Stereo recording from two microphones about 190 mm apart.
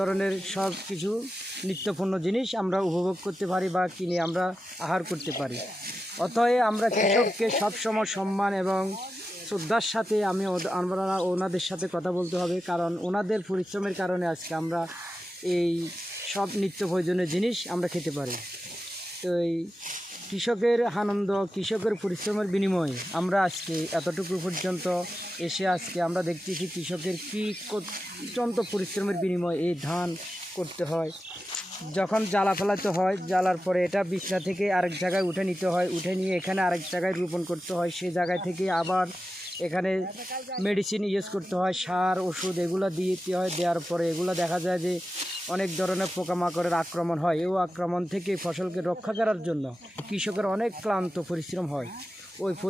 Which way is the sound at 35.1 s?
5° right (ahead or behind).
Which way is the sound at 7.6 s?
Centre (ahead or behind).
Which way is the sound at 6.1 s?
Centre (ahead or behind).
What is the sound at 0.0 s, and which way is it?
Speech, 5° left (ahead or behind).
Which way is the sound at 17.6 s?
Centre (ahead or behind).